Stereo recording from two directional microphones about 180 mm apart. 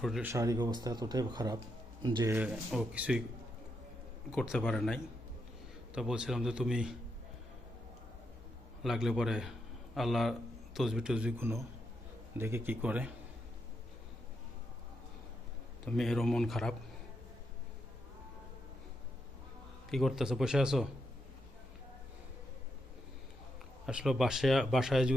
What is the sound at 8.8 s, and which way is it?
A man's voice, centre (ahead or behind).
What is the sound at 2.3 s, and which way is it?
Speech, 10° right (ahead or behind).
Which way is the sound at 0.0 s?
Centre (ahead or behind).